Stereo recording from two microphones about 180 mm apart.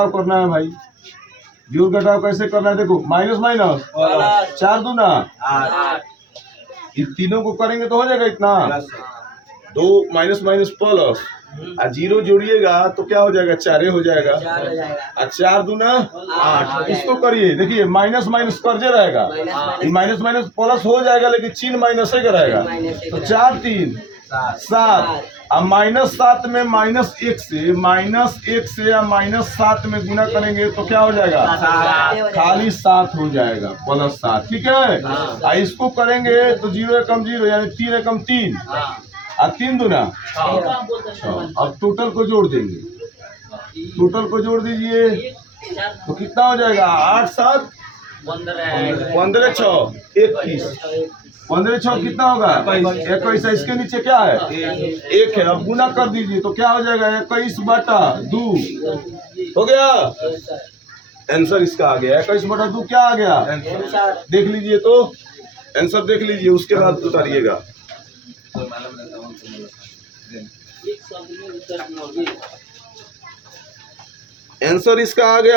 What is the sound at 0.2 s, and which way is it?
A man's voice, 15° right (ahead or behind).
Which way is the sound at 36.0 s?
25° right (ahead or behind).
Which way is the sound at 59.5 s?
40° right (ahead or behind).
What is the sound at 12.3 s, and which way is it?
A man's voice, 55° right (ahead or behind).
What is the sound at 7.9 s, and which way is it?
A man's voice, 20° right (ahead or behind).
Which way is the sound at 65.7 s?
70° right (ahead or behind).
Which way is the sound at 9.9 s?
55° right (ahead or behind).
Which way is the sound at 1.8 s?
15° right (ahead or behind).